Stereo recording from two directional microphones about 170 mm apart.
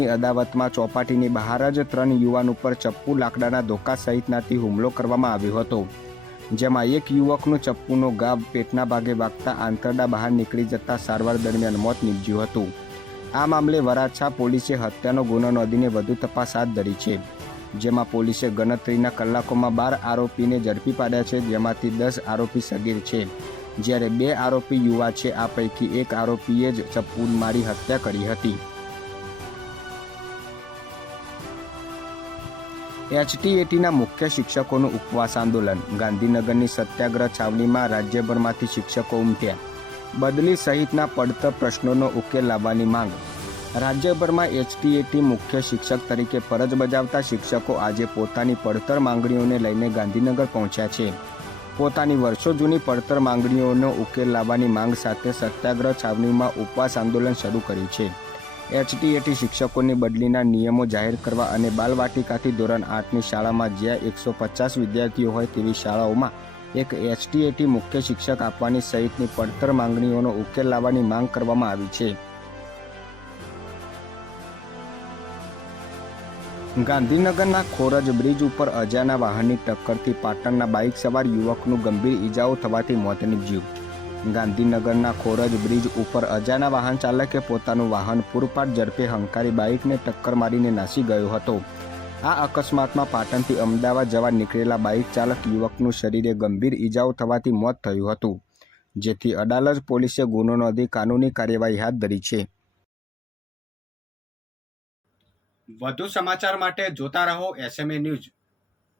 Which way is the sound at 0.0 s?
20° left (ahead or behind).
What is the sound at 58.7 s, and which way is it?
Speech, 25° left (ahead or behind).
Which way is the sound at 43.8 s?
30° left (ahead or behind).